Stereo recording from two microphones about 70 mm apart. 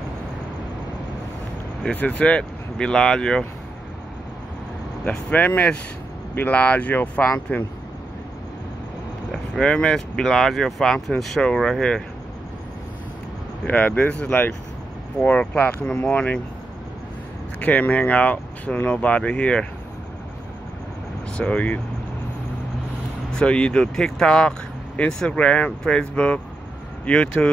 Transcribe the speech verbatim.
This is it, Bellagio. The famous Bellagio fountain. The famous Bellagio fountain show right here. Yeah, this is like four o'clock in the morning. Came hang out, so nobody here. So you, so you do TikTok, Instagram, Facebook, YouTube.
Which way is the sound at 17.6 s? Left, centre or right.
Left.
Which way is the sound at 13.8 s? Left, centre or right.
Left.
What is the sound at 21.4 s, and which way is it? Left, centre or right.
Speech, centre.